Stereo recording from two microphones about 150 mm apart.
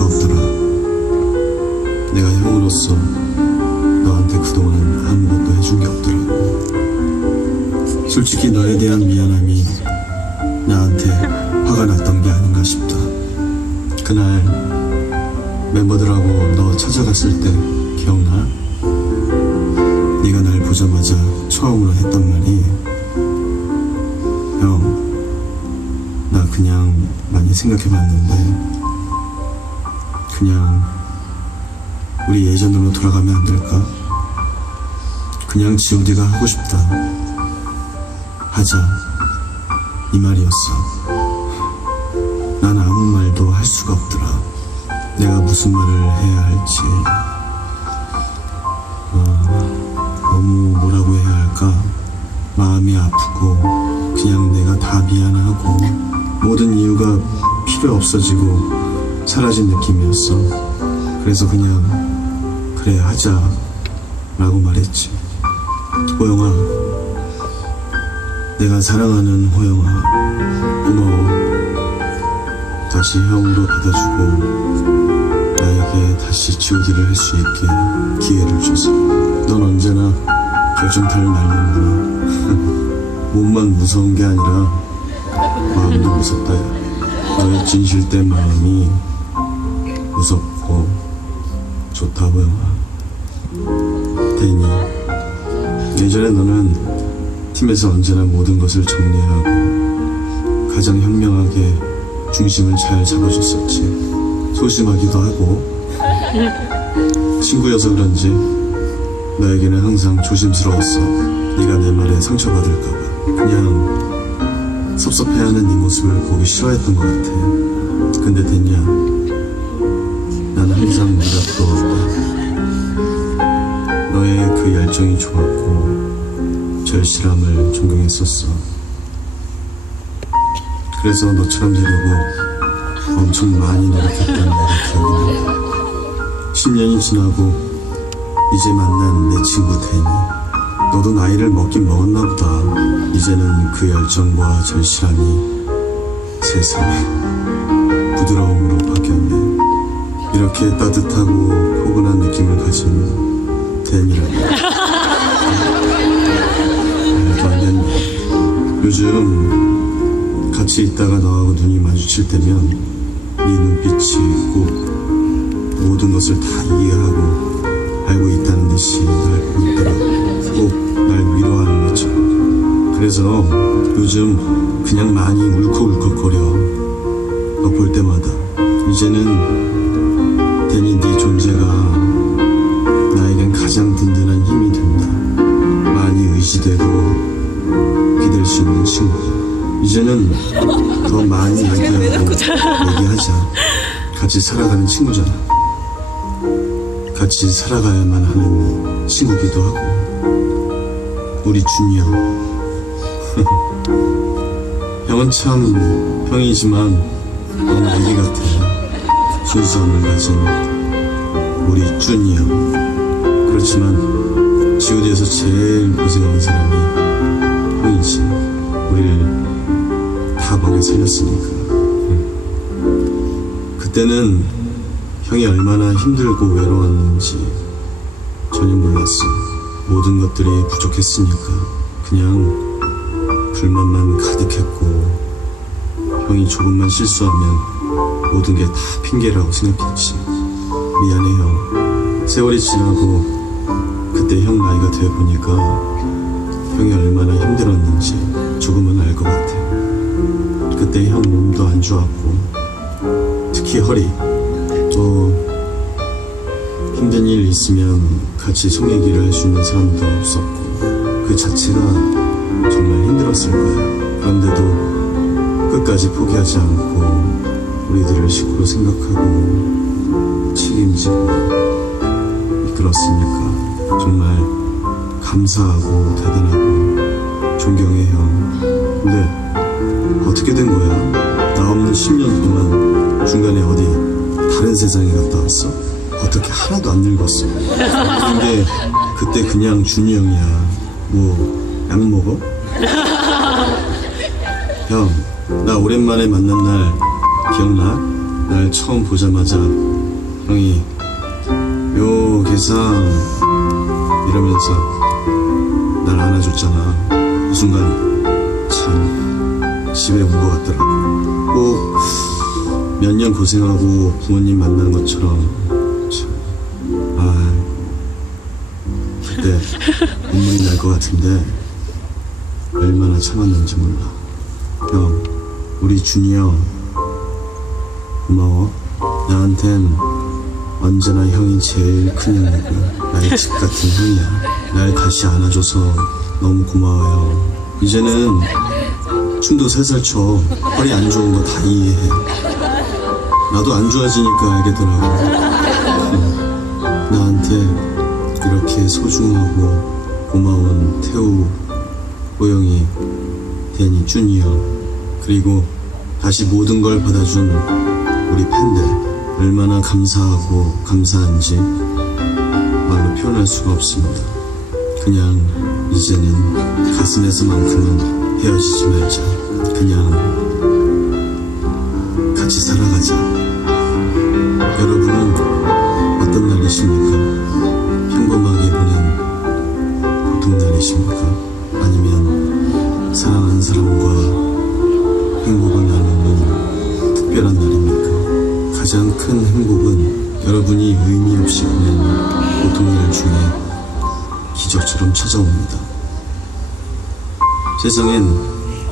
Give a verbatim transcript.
아들아, 내가 형으로서 너한테 그동안 아무것도 해준 게 없더라고. 솔직히 너에 대한 미안함이 나한테 화가 났던 게 아닌가 싶다. 그날 멤버들하고 너 찾아갔을 때 기억나? 네가 날 보자마자 처음으로 했던 말이 형, 나 그냥 많이 생각해봤는데 그냥 우리 예전으로 돌아가면 안 될까? 그냥 지오디가 하고 싶다. 하자. 이 말이었어. 난 아무 말도 할 수가 없더라. 내가 무슨 말을 해야 할지. 어, 너무 뭐라고 해야 할까? 마음이 아프고 그냥 내가 다 미안하고 모든 이유가 필요 없어지고 사라진 느낌이었어. 그래서 그냥 그래 하자 라고 말했지. 호영아, 내가 사랑하는 호영아, 고마워. 다시 형으로 받아주고 나에게 다시 지오디를 할 수 있게 기회를 줘서. 넌 언제나 결정타를 날리는구나. 몸만 무서운 게 아니라 마음도 무섭다. 너의 진실된 마음이 무섭고 좋다, 호영아. 데니, 예전에 너는 팀에서 언제나 모든 것을 정리하고 가장 현명하게 중심을 잘 잡아줬었지. 소심하기도 하고 친구여서 그런지 너에게는 항상 조심스러웠어. 네가 내 말에 상처받을까봐. 그냥 섭섭해하는 네 모습을 보기 싫어했던 것 같아. 근데 됐냐, 난 항상 네가 부러웠다. 너의 그 열정이 좋았고 절실함을 존경했었어. 그래서 너처럼 되려고 엄청 많이 노력했다는 내가 기억이 나. 십 년이 지나고 이제 만난 내 친구 데니, 너도 나이를 먹긴 먹었나 보다. 이제는 그 열정과 절실함이 세상에 부드러움으로 바뀌었네. 이렇게 따뜻하고 포근한 느낌을 가진 데니라고. 말도 안 됐네. 요즘 같이 있다가 너하고 눈이 마주칠 때면 네 눈빛이 꼭 모든 것을 다 이해하고 알고 있다는 듯이 날 보고 있더라고. 꼭 날 위로하는 것처럼. 그래서 요즘 그냥 많이 울컥울컥거려. 너 볼 때마다. 이제는 데니 네 존재가 나에겐 가장 든든한 힘이 된다. 많이 의지되고 기댈 수 있는 친구. 이제는 더 많이 얘기하고 얘기하자. 같이 살아가는 친구잖아. 같이 살아가야만 하는 친구기도 하고. 우리 준이 형. 형은 참 형이지만 넌 아기 같아. 순수함을 가진 우리 준이 형. 그렇지만 지구대에서 제일 고생하는 사람이 형이지. 우리를 다 먹여 살렸으니까. 응. 그때는 형이 얼마나 힘들고 외로웠는지 전혀 몰랐어. 모든 것들이 부족했으니까 그냥 불만만 가득했고, 형이 조금만 실수하면 모든 게 다 핑계라고 생각했지. 미안해 형. 세월이 지나고 그때 형 나이가 되어보니까 형이 얼마나 힘들었는지 조금은 알 것 같아. 그때 형 몸도 안 좋았고 특히 허리, 또 힘든 일 있으면 같이 속 얘기를 할 수 있는 사람도 없었고 그 자체가 정말 힘들었을 거야. 그런데도 끝까지 포기하지 않고 우리들을 식구로 생각하고 책임지고 이끌었으니까 정말 감사하고 대단하고 존경해 형. 근데 어떻게 된 거야? 나 없는 십 년 동안 중간에 어디 다른 세상에 갔다 왔어? 어떻게 하나도 안 늙었어? 근데 그때 그냥 준이 형이야. 뭐 약 먹어? 형, 나 오랜만에 만난 날 기억나? 날 처음 보자마자 형이 요 계상 이러면서 날 안아줬잖아. 그 순간 참 집에 온 것 같더라고. 꼭 몇 년 고생하고 부모님 만나는 것처럼. 참, 아, 그때 눈물이 날 것 같은데 얼마나 참았는지 몰라. 형, 우리 준이 형 고마워. 나한텐 언제나 형이 제일 큰 형이고 나의 집 같은 형이야. 날 다시 안아줘서 너무 고마워요. 이제는 춤도 살살 춰. 허리 안 좋은 거 다 이해해. 나도 안 좋아지니까 알겠더라고. 나한테 이렇게 소중하고 고마운 태우, 호영이, 데니, 준이 형, 그리고 다시 모든 걸 받아준 우리 팬들 얼마나 감사하고 감사한지 말로 표현할 수가 없습니다. 그냥 이제는 가슴에서만큼은 헤어지지 말자. 그냥 같이 살아가자. 여러분은 어떤 날이십니까? 평범하게 보낸 보통 날이십니까? 아니면 사랑하는 사람과 행복을 나누는 특별한 날입니까? 가장 큰 행복은 여러분이 의미 없이 보낸 보통 날 중에 기적처럼 찾아옵니다. 세상엔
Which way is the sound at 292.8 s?
Centre (ahead or behind).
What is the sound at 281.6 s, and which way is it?
Music, 15° left (ahead or behind).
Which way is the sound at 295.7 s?
15° left (ahead or behind).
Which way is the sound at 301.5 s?
20° left (ahead or behind).